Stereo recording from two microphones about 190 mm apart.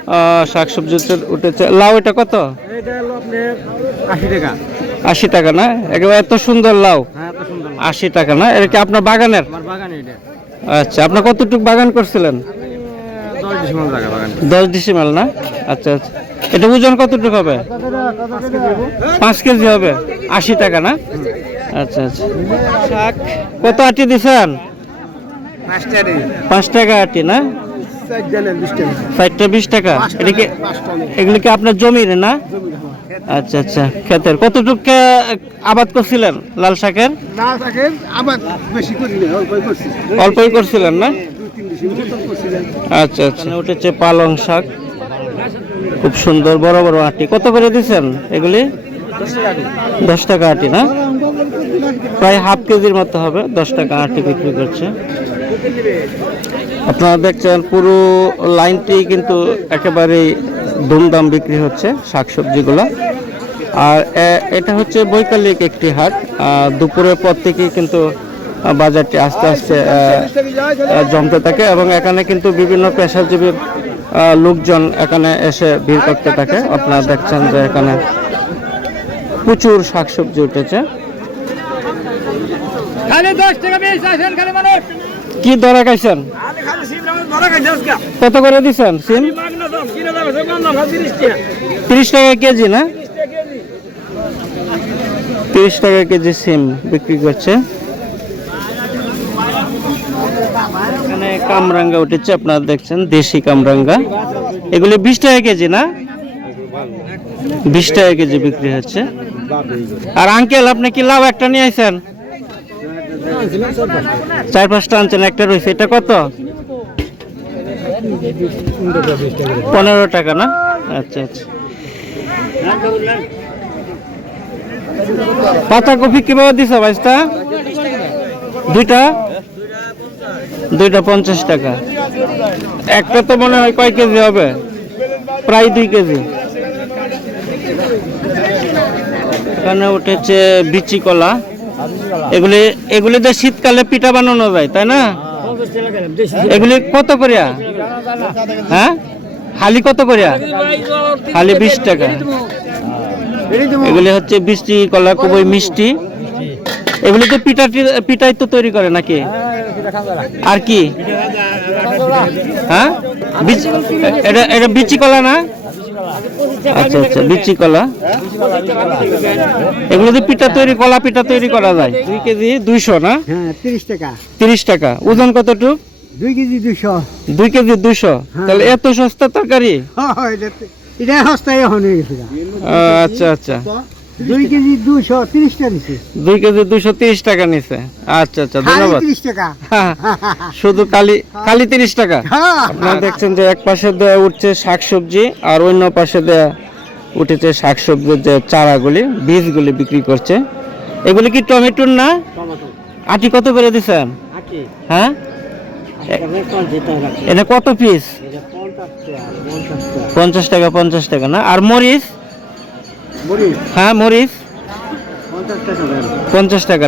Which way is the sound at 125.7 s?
10° left (ahead or behind).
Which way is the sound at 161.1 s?
50° right (ahead or behind).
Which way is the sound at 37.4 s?
10° right (ahead or behind).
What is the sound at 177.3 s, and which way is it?
Speech, centre (ahead or behind).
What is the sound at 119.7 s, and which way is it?
Speech, 10° left (ahead or behind).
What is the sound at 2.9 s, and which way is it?
Speech, 10° right (ahead or behind).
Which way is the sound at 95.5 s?
10° left (ahead or behind).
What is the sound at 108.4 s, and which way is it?
Speech, 5° left (ahead or behind).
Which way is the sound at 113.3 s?
30° right (ahead or behind).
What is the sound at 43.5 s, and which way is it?
Speech, 5° left (ahead or behind).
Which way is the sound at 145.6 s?
40° right (ahead or behind).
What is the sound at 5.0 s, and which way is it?
A man's voice, 5° left (ahead or behind).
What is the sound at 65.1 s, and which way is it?
A man's voice, 20° left (ahead or behind).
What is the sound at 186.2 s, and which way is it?
Speech, 5° right (ahead or behind).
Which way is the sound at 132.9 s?
10° left (ahead or behind).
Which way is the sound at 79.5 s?
15° left (ahead or behind).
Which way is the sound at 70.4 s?
5° left (ahead or behind).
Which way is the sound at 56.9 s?
20° left (ahead or behind).